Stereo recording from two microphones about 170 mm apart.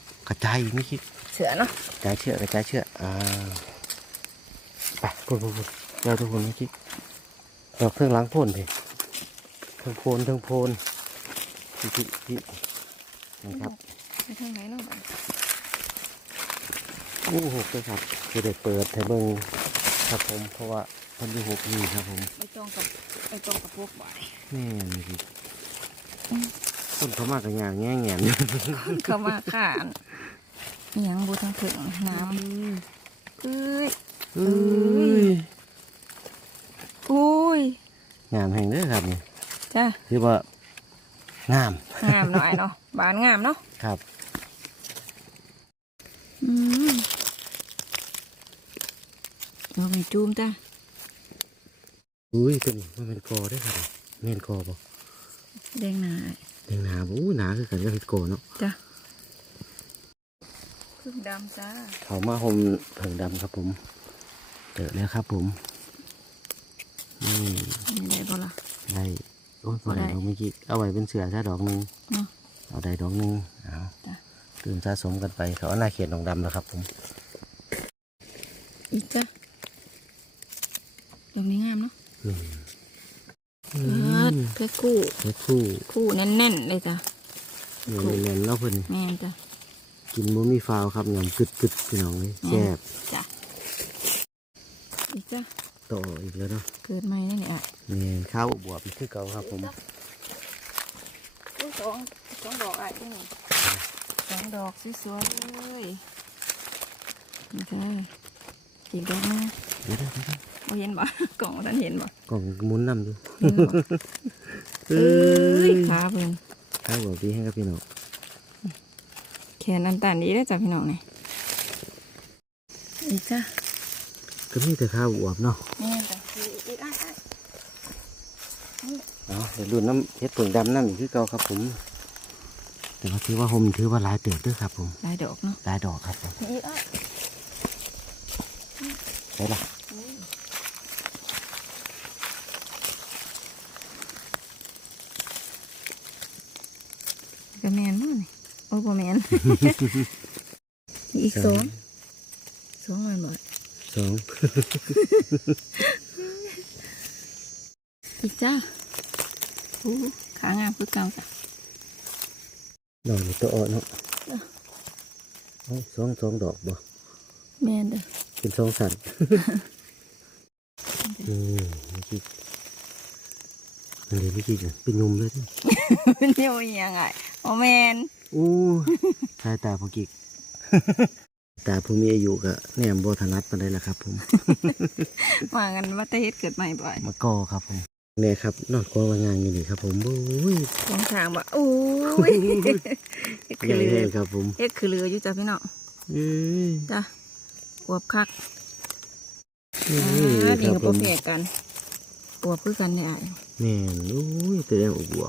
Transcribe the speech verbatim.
กระจายนี่คิดเชือกเนาะกระจายเชือกกระจายเชือกอ่าไปพูดพูดพูดเราทุกคนนี่คิดเราเครื่องล้างพ่นสิทั้งโพนทั้งโพนพี่พี่พี่นะครับไปทางไหนเนาะโอ้โหครับจะได้เปิดให้เบิ่งครับผมเพราะว่าพันธุ์หกนี่ครับผมไปจองกับไปจองกับพวกบ่ายนี่นี่พี่ต้นเขามากกับอย่างแง่แง่เขามาข่านยังบูทั้งถึงน้ำเอ้ยเอ้ยอุ้ยงามแห่งเด้อครับนี่จ้าคือว่างามงามหน่อยเนาะบานงามเนาะครับอืมเราไปจูมจ้าอุ้ยเป็นมันเป็นกอได้ค่ะเมนกอป่ะแดงหนาแดงหนาอู้หนาคือกันก็เป็นกอเนาะจ้าผึ่งดำจ้าเขามาห่มผึ่งดำครับผมเจอแล้วครับผมนี่ได้ป่ะล่ะได้โอ้ยพอได้เราไม่คิดเอาไว้เป็นเสือซะดอกนึงเอาได้ดอกนึงเอาตื่นสะสมกันไปเขาหน้าเขียนดอกดำแล้วครับผมอีกจ้ะดอกนี้งามเนาะเออเพชรคู่เพชรคู่คู่แน่นๆเลยจ้ะแน่นๆแล้วเพิ่นแน่นจ้ะกินมุ้มีฟาวครับหยำกึดกึดพี่น้องเลยแซ่บจ้ะอีกจ้ะต่ออีกแล้วเนาะเกิดใหม่นี่เนี่ยนี่ข้าวบวบคือเก่าครับผมสองสองดอกอะไรที่นี่สองดอกสวยๆเลยนี่จ้ะจีบดอกนะเดี๋ยวๆเราเห็นบ่กล่องนั้นเห็นบ่กล่องมุนนำดูเอ้ยขาเพิ่นข้าวบวบดีให้กับพี่น้องแขนอันตันดีได้จ้ะพี่น้องนี่อีกจ้ะก็มีแต่ข้าวบวบเนาะนี่จ้ะอีกอ่ะเอาเดี๋ยวรุ่นน้ำเพชรผงดำน้ำอีกที่เก่าครับผมแต่ว่าถือว่าโฮมถือว่าลายเติบด้วยครับผมลายดอกเนาะลายดอกครับผมอีกอ่ะใช่ละกระแมนมั้งนี่โอ้กระแมนอีกสองสองมันบ่สองอีกจ้าโอ้ขางามคือเก่าจ้ะดอกนี่ตัวอ่อนเนาะโอ้สองสองดอกบ่แม่นเด้อเป็นสองสันอืมไม่คิดอันนี้ไม่คิดเลยเป็นยุ่มเลยเป็นยุ่มยังไงโอ้แม่นโอ้สายตาพอกิกตาผู้มีอายุก็แหนมโบธนัดมาได้แล้วครับผมมากันว่าเตะเกิดใหม่บ่อยมากอครับผมเนี่ยครับนอนกองงานอยู่นี่ครับผมโอ้ยกองทางบ่โอ้ยเฮ็ดคือเรือครับผมเฮ็ดคือเรืออยู่จ้ะพี่น้องจ้ะปวบคักอ่าดีกับโปรเฟกกันปวบคือกันเนี่ยนี่โอ้ยแต่ยังบวบ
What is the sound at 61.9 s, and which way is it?
Speech, 10° right (ahead or behind).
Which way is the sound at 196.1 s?
5° left (ahead or behind).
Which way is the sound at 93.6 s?
55° left (ahead or behind).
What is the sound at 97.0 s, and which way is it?
Speech, 25° left (ahead or behind).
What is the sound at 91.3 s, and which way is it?
Speech, 10° left (ahead or behind).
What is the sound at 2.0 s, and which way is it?
Speech, 5° left (ahead or behind).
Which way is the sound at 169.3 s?
25° right (ahead or behind).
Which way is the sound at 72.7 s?
Centre (ahead or behind).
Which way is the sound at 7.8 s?
10° right (ahead or behind).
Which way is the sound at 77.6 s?
90° left.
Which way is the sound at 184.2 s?
20° left (ahead or behind).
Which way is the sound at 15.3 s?
Centre (ahead or behind).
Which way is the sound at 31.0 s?
30° right (ahead or behind).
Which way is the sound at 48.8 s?
70° left (ahead or behind).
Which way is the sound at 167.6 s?
25° right (ahead or behind).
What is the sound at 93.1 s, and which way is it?
Speech, 35° left (ahead or behind).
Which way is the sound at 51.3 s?
75° left (ahead or behind).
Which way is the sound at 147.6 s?
50° left (ahead or behind).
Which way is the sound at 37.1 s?
20° right (ahead or behind).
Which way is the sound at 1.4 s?
15° right (ahead or behind).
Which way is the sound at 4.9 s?
15° right (ahead or behind).